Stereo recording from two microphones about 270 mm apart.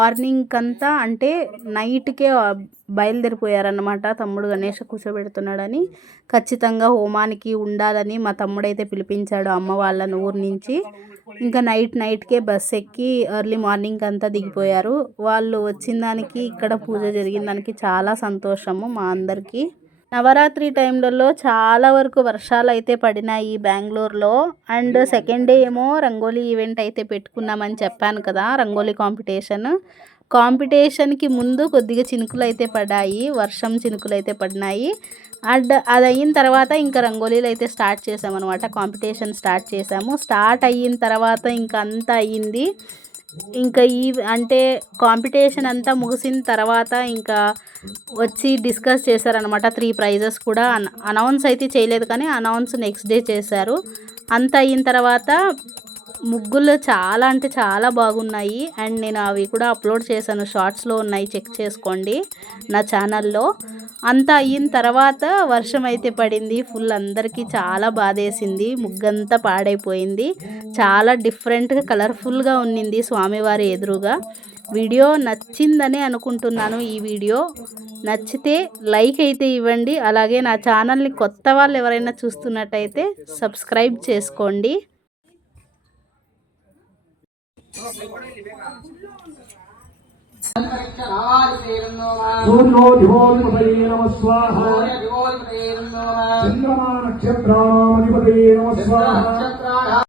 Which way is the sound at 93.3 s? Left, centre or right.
Centre.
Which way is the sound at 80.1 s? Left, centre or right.
Centre.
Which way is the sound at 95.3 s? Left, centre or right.
Centre.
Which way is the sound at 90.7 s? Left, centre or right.
Centre.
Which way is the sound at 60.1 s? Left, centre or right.
Centre.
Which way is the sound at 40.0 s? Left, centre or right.
Centre.